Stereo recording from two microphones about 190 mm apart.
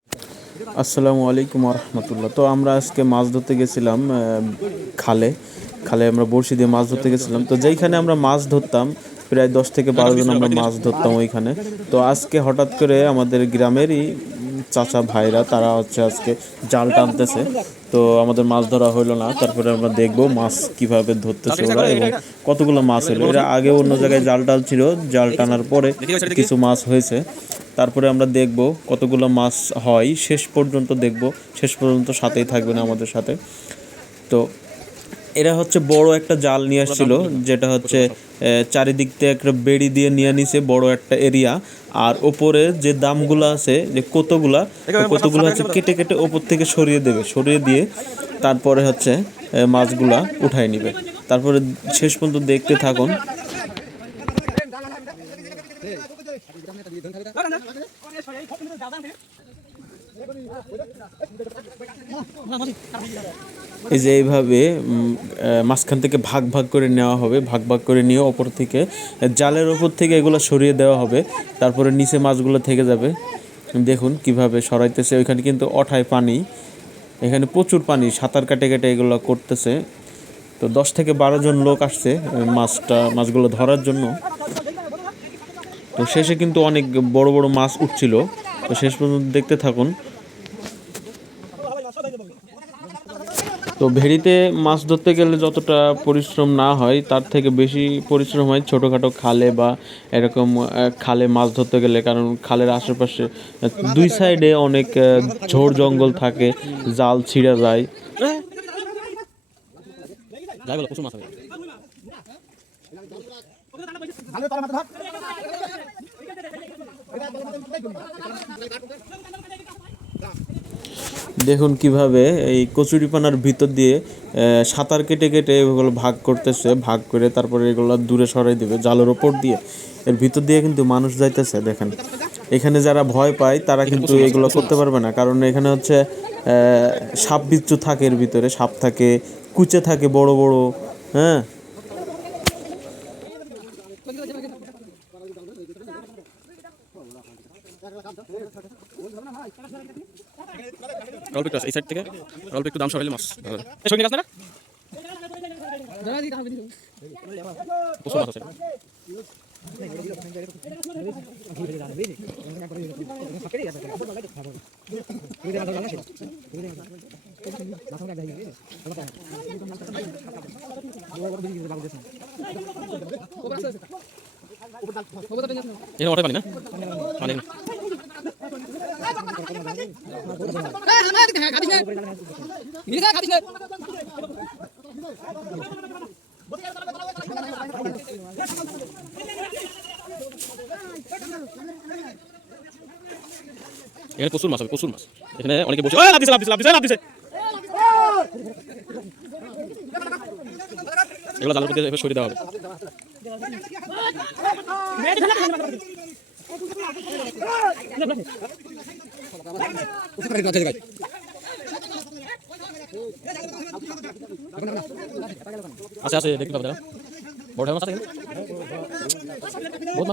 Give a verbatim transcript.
আসসালামু আলাইকুম রহমতুল্লাহ। তো আমরা আজকে মাছ ধরতে গেছিলাম খালে খালে আমরা বড়শি দিয়ে মাছ ধরতে গেছিলাম। তো যেইখানে আমরা মাছ ধরতাম প্রায় দশ থেকে বারো জন আমরা মাছ ধরতাম ওইখানে। তো আজকে হঠাৎ করে আমাদের গ্রামেরই চাচা ভাইরা তারা হচ্ছে আজকে জাল টানতেছে। তো আমাদের মাছ ধরা হইলো না, তারপরে আমরা দেখবো মাছ কিভাবে ধরতেছে ওরা এবং কতগুলো মাছ হলো। এরা আগে অন্য জায়গায় জাল টাল ছিল, জাল টানার পরে কিছু মাছ হয়েছে। তারপরে আমরা দেখব কতগুলো মাছ হয়, শেষ পর্যন্ত দেখব, শেষ পর্যন্ত সাথেই থাকবে না আমাদের সাথে। তো এরা হচ্ছে বড় একটা জাল নিয়ে আসছিল, যেটা হচ্ছে চারিদিক থেকে একটা বেড়ি দিয়ে নিয়ে নিছে বড় একটা এরিয়া। আর ওপরে যে দামগুলো আছে, যে কতগুলা কতগুলো হচ্ছে কেটে কেটে ওপর থেকে সরিয়ে দেবে, সরিয়ে দিয়ে তারপরে হচ্ছে মাছগুলা উঠাই নিবে। তারপরে শেষ পর্যন্ত দেখতে থাকুন। এই যে এইভাবে মাঝখান থেকে ভাগ ভাগ করে নেওয়া হবে, ভাগ ভাগ করে নিয়ে ওপর থেকে জালের ওপর থেকে এগুলো সরিয়ে দেওয়া হবে, তারপরে নিচে মাছগুলো থেকে যাবে। দেখুন কিভাবে সরাইতেছে। ওইখানে কিন্তু অঠায় পানি, এখানে প্রচুর পানি, সাঁতার কাটে কেটে এগুলো করতেছে। তো দশ থেকে বারো জন লোক আসছে মাছটা মাছগুলো ধরার জন্য। তো শেষে কিন্তু অনেক বড় বড় মাছ উঠছিল। তো শেষ পর্যন্ত দেখতে থাকুন। তো ভেড়িতে মাছ ধরতে গেলে যতটা পরিশ্রম না হয় তার থেকে বেশি পরিশ্রম হয় ছোটোখাটো খালে বা এরকম খালে মাছ ধরতে গেলে। কারণ খালের আশেপাশে দুই সাইডে অনেক ঝোড় জঙ্গল থাকে, জাল ছিঁড়া যায়। দেখুন কিভাবে এই কচুরিপানার ভিতর দিয়ে সাঁতার কেটে কেটে এগুলো ভাগ করতেছে, ভাগ করে তারপরে এগুলো দূরে সরাই দেবে জালের ওপর দিয়ে। এর ভিতর দিয়ে কিন্তু মানুষ যাইতেছে। দেখেন এখানে যারা ভয় পায় তারা কিন্তু এগুলো করতে পারবে না, কারণ এখানে হচ্ছে সাপ বিচ্ছু থাকে, এর ভিতরে সাপ থাকে, কুচে থাকে বড় বড়। হ্যাঁ, অল্প একটু এই সাইড থেকে অল্প একটু দাম সরাইলে মাছ সঙ্গে গাছ না এটা ওঠে পানি না পানি না এখানে প্রচুর মাছ হবে, প্রচুর মাছ। এখানে অনেকে বসে লাভ দিছে লাভ দিছে লাভ দিছে লাভ দিছে এগুলো জালের মধ্যে সরিয়ে দেওয়া হবে। আছে আছে দেখতে পাবো বড় মাছ আছে বহুত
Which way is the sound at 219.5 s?
45° left (ahead or behind).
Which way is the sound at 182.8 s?
60° left (ahead or behind).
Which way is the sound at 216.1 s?
5° right (ahead or behind).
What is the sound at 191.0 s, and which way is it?
Snake, 55° left (ahead or behind).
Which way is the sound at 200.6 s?
50° left (ahead or behind).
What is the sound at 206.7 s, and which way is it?
Speech, 35° right (ahead or behind).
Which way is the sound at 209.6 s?
60° left (ahead or behind).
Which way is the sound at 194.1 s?
Centre (ahead or behind).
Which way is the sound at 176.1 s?
5° left (ahead or behind).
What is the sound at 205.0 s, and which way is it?
Speech, 35° right (ahead or behind).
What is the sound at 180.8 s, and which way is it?
Speech, 65° left (ahead or behind).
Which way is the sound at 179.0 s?
5° left (ahead or behind).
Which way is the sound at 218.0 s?
60° left (ahead or behind).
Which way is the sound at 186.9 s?
25° left (ahead or behind).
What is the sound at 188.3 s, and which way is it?
Bird, 50° left (ahead or behind).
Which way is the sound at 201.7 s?
Centre (ahead or behind).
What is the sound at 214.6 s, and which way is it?
Snake, 65° left (ahead or behind).